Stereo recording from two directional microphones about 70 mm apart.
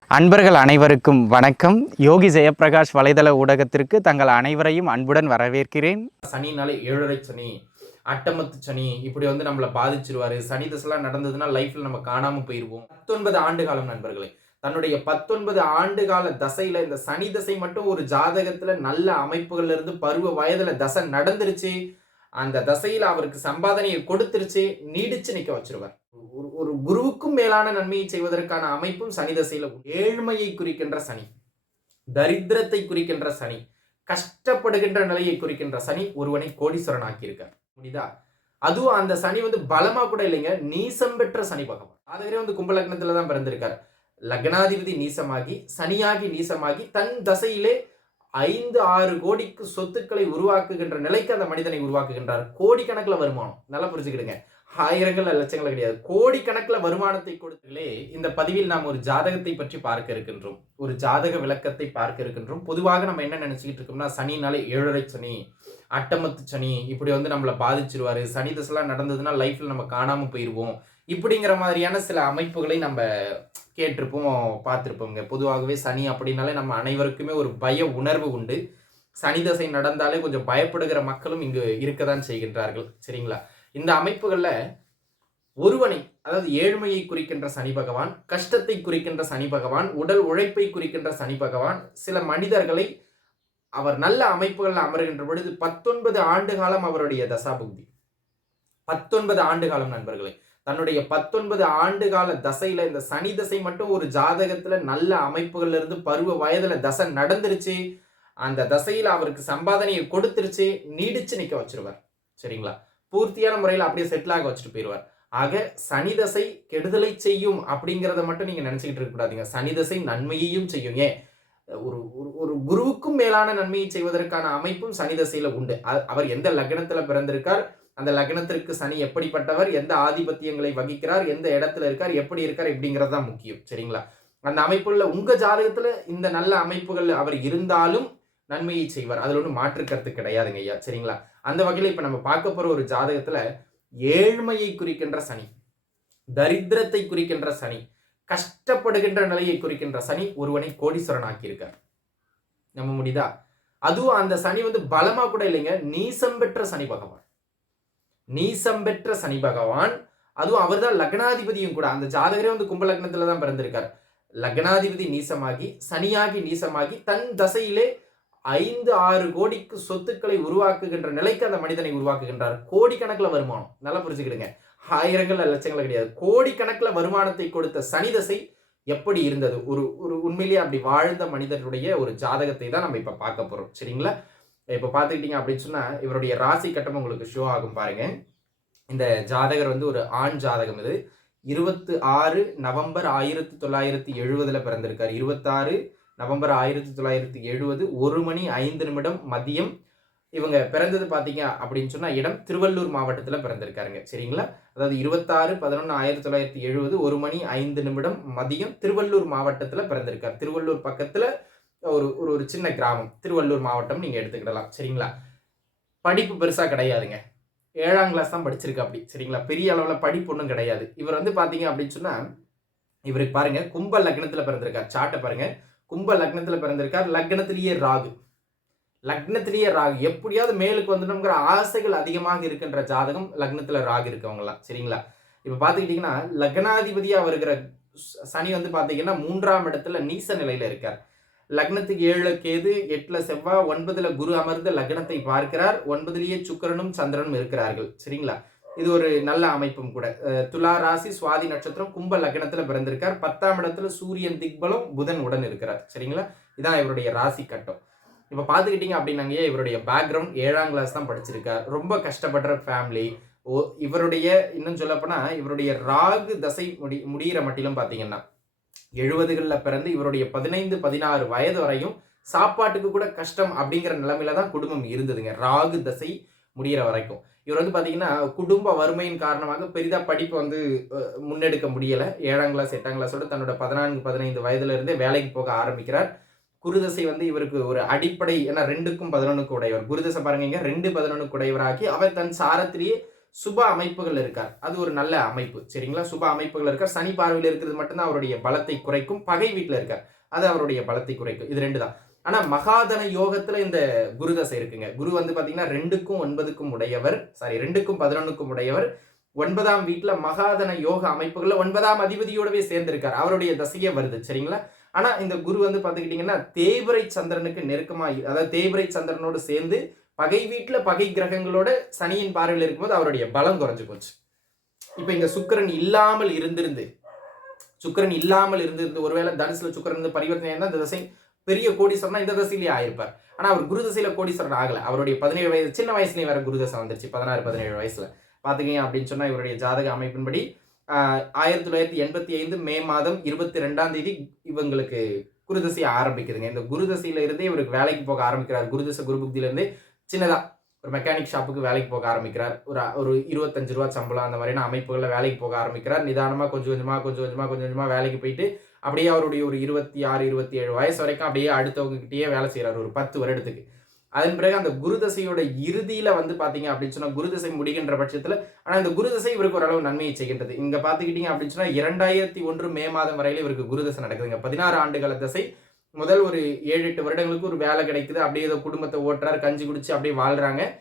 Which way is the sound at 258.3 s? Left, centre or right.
Right.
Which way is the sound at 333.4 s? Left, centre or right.
Right.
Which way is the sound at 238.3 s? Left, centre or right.
Right.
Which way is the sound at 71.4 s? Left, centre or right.
Right.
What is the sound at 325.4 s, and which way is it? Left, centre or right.
A man's voice, right.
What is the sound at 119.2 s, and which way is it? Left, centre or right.
Speech, right.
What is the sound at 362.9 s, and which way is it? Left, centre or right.
Speech, right.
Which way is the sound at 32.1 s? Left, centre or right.
Right.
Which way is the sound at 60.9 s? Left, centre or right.
Right.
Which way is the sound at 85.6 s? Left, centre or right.
Right.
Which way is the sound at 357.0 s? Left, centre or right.
Right.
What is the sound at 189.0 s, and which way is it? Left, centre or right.
Speech, right.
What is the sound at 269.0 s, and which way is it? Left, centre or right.
Speech, right.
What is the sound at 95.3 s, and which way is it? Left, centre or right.
Speech, right.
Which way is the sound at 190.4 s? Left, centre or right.
Right.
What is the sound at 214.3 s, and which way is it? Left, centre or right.
Speech, right.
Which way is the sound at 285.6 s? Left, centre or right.
Right.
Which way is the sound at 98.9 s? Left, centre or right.
Right.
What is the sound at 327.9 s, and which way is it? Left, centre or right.
Speech, right.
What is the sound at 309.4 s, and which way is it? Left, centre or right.
Speech, right.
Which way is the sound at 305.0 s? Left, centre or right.
Right.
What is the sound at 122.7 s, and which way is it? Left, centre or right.
Speech, right.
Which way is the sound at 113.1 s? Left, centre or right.
Right.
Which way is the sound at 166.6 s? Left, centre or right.
Right.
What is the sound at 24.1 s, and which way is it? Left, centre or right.
Speech, right.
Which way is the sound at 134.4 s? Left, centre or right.
Right.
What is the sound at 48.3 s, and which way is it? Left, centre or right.
Speech, right.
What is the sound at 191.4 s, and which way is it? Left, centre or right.
Speech, right.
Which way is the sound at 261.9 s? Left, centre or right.
Right.